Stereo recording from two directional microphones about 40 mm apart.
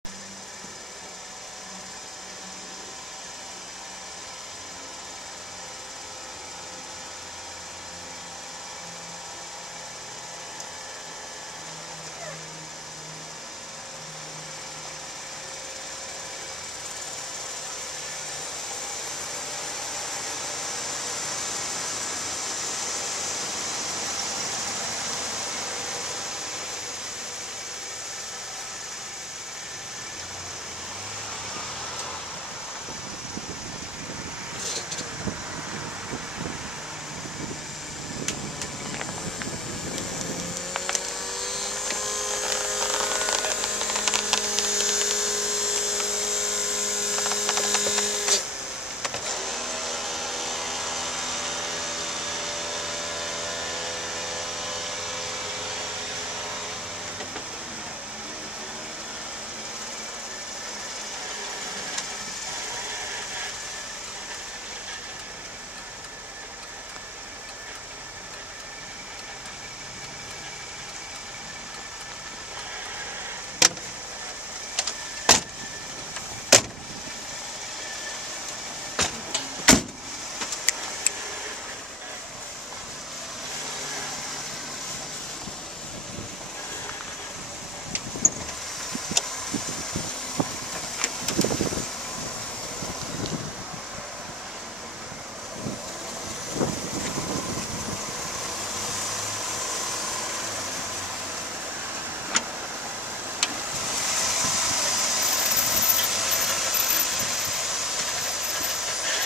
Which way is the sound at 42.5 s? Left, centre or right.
Centre.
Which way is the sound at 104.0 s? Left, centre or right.
Centre.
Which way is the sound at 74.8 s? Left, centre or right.
Right.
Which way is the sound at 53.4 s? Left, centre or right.
Centre.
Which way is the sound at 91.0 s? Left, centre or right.
Centre.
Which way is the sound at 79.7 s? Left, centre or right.
Centre.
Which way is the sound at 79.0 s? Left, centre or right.
Centre.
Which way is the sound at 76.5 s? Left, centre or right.
Centre.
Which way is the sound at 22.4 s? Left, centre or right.
Centre.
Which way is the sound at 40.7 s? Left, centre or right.
Centre.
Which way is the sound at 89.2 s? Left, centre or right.
Centre.